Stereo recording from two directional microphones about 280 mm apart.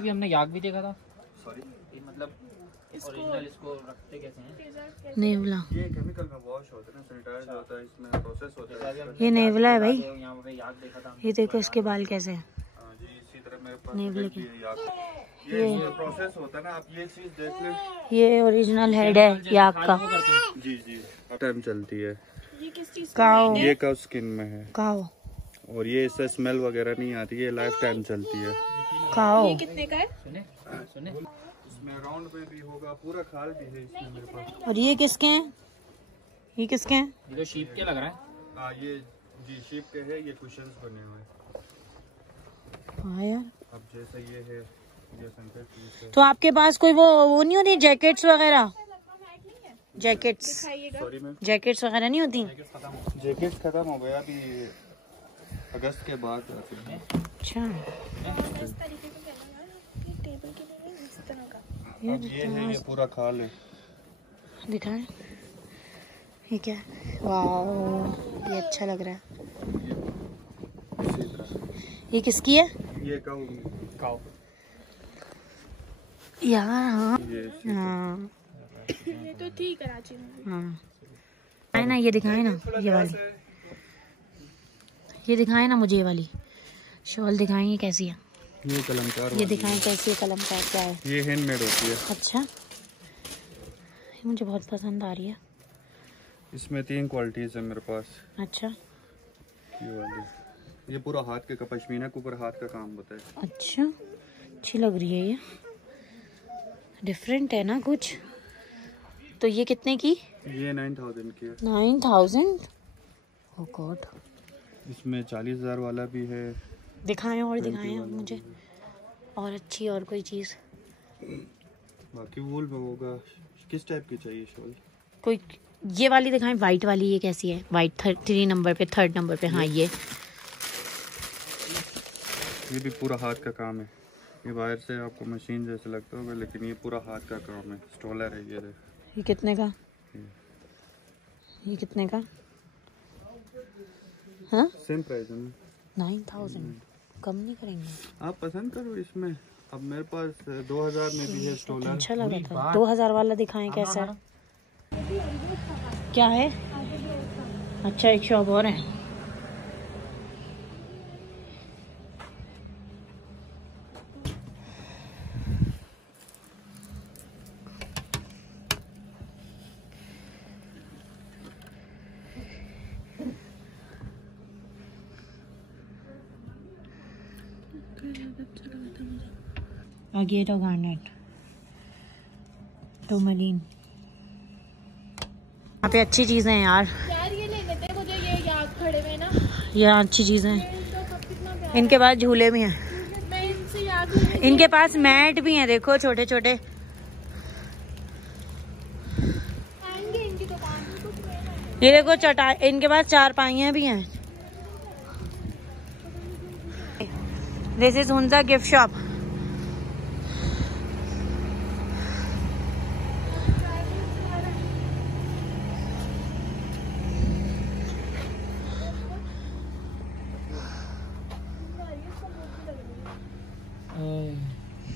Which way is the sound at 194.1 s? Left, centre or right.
Centre.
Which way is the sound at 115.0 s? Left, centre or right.
Centre.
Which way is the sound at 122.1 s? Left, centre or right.
Centre.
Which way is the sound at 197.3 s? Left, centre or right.
Centre.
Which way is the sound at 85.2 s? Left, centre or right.
Centre.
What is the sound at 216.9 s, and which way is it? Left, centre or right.
Vehicle, right.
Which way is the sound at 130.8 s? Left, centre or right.
Centre.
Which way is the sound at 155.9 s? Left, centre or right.
Centre.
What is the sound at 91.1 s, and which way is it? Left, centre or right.
Speech, centre.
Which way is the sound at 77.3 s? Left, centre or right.
Right.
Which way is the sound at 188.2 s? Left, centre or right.
Left.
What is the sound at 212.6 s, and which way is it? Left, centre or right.
Vehicle, right.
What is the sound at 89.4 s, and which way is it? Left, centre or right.
A woman's voice, centre.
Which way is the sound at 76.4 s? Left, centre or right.
Centre.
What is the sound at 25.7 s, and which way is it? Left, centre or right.
Speech, centre.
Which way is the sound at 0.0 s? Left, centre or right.
Left.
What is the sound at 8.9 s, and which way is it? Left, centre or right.
Speech, centre.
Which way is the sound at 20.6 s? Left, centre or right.
Right.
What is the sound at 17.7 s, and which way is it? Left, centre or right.
Speech, centre.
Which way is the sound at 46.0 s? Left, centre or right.
Centre.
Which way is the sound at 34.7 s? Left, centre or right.
Centre.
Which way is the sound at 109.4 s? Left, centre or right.
Centre.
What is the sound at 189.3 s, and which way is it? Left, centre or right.
Speech, centre.